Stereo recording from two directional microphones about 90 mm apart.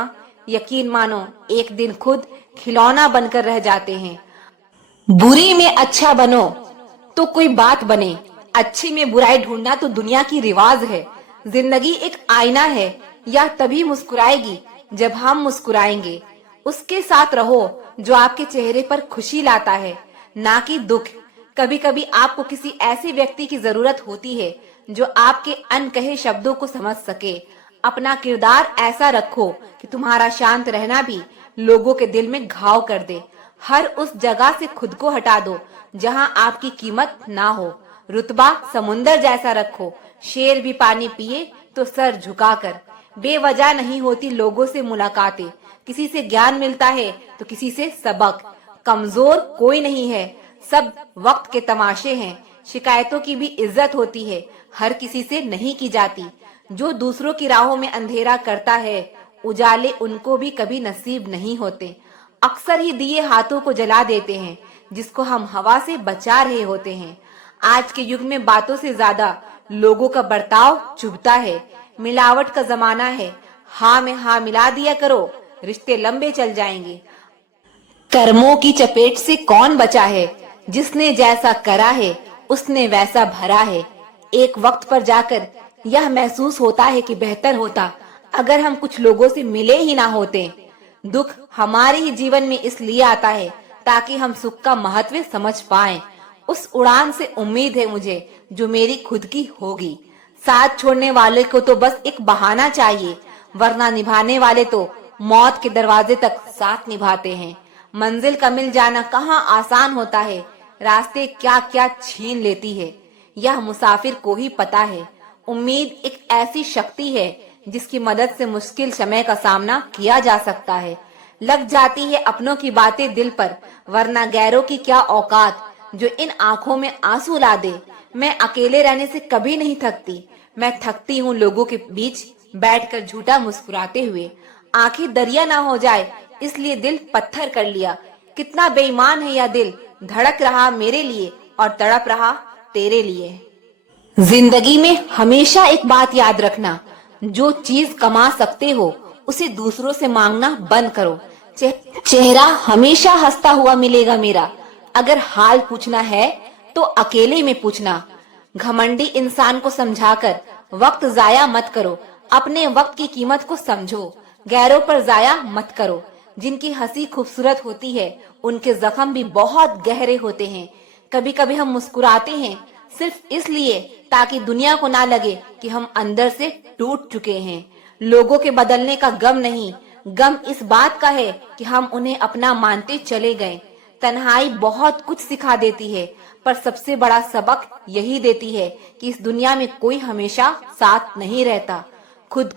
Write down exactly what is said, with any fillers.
यकीन मानो एक दिन खुद खिलौना बनकर रह जाते हैं। बुरी में अच्छा बनो तो कोई बात बने, अच्छे में बुराई ढूंढना तो दुनिया की रिवाज है। जिंदगी एक आईना है, यह तभी मुस्कुराएगी जब हम मुस्कुराएंगे। उसके साथ रहो जो आपके चेहरे पर खुशी लाता है, ना कि दुख। कभी कभी आपको किसी ऐसे व्यक्ति की जरूरत होती है जो आपके अनकहे शब्दों को समझ सके। अपना किरदार ऐसा रखो कि तुम्हारा शांत रहना भी लोगों के दिल में घाव कर दे। हर उस जगह से खुद को हटा दो जहां आपकी कीमत ना हो। रुतबा समुंदर जैसा रखो, शेर भी पानी पिए तो सर झुकाकर। बेवजह नहीं होती लोगों से मुलाकातें, किसी से ज्ञान मिलता है तो किसी से सबक। कमजोर कोई नहीं है, सब वक्त के तमाशे हैं। शिकायतों की भी इज्जत होती है, हर किसी से नहीं की जाती। जो दूसरों की राहों में अंधेरा करता है, उजाले उनको भी कभी नसीब नहीं होते। अक्सर ही दिए हाथों को जला देते हैं जिसको हम हवा से बचा रहे होते हैं। आज के युग में बातों से ज्यादा लोगों का बर्ताव चुभता है। मिलावट का जमाना है, हाँ में हाँ मिला दिया करो, रिश्ते लंबे चल जाएंगे। कर्मों की चपेट से कौन बचा है, जिसने जैसा करा है उसने वैसा भरा है। एक वक्त पर जाकर यह महसूस होता है कि बेहतर होता अगर हम कुछ लोगों से मिले ही ना होते। दुख हमारे ही जीवन में इसलिए आता है ताकि हम सुख का महत्व समझ पाएं। उस उड़ान से उम्मीद है मुझे जो मेरी खुद की होगी। साथ छोड़ने वाले को तो बस एक बहाना चाहिए, वरना निभाने वाले तो मौत के दरवाजे तक साथ निभाते हैं। मंजिल का मिल जाना कहाँ आसान होता है, रास्ते क्या क्या छीन लेती है, यह मुसाफिर को ही पता है। उम्मीद एक ऐसी शक्ति है जिसकी मदद से मुश्किल समय का सामना किया जा सकता है। लग जाती है अपनों की बातें दिल पर, वरना गैरों की क्या औकात जो इन आंखों में आंसू ला दे। मैं अकेले रहने से कभी नहीं थकती, मैं थकती हूँ लोगों के बीच बैठकर झूठा मुस्कुराते हुए। आंखें दरिया ना हो जाए इसलिए दिल पत्थर कर लिया। कितना बेईमान है यह दिल, धड़क रहा मेरे लिए और तड़प रहा तेरे लिए। जिंदगी में हमेशा एक बात याद रखना, जो चीज कमा सकते हो उसे दूसरों से मांगना बंद करो। चेहरा हमेशा हंसता हुआ मिलेगा मेरा, अगर हाल पूछना है तो अकेले में पूछना। घमंडी इंसान को समझाकर वक्त जाया मत करो, अपने वक्त की कीमत को समझो। गैरों पर जाया मत करो, जिनकी हंसी खूबसूरत होती है उनके जख्म भी बहुत गहरे होते हैं। कभी कभी हम मुस्कुराते हैं सिर्फ इसलिए ताकि दुनिया को ना लगे कि हम अंदर से टूट चुके हैं। लोगों के बदलने का गम नहीं, गम इस बात का है कि हम उन्हें अपना मानते चले गए। तन्हाई बहुत कुछ सिखा देती है, पर सबसे बड़ा सबक यही देती है कि इस दुनिया में कोई हमेशा साथ नहीं रहता। खुद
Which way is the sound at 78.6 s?
45° right (ahead or behind).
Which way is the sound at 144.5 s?
70° right (ahead or behind).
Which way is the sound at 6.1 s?
80° right.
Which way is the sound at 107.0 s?
50° right (ahead or behind).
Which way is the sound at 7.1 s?
45° right (ahead or behind).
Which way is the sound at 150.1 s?
55° right (ahead or behind).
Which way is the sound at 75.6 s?
30° right (ahead or behind).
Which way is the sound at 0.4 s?
25° right (ahead or behind).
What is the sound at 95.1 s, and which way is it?
Speech, 40° right (ahead or behind).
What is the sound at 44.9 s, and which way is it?
A woman's voice, 40° right (ahead or behind).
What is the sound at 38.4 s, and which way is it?
A woman's voice, 30° right (ahead or behind).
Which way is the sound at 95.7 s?
65° right (ahead or behind).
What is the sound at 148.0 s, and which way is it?
A woman's voice, 55° right (ahead or behind).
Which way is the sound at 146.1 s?
40° right (ahead or behind).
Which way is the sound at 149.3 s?
40° right (ahead or behind).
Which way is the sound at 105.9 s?
50° right (ahead or behind).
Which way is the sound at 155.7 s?
55° right (ahead or behind).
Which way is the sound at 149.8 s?
40° right (ahead or behind).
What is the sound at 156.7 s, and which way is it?
A woman's voice, 40° right (ahead or behind).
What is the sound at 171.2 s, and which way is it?
A woman's voice, 40° right (ahead or behind).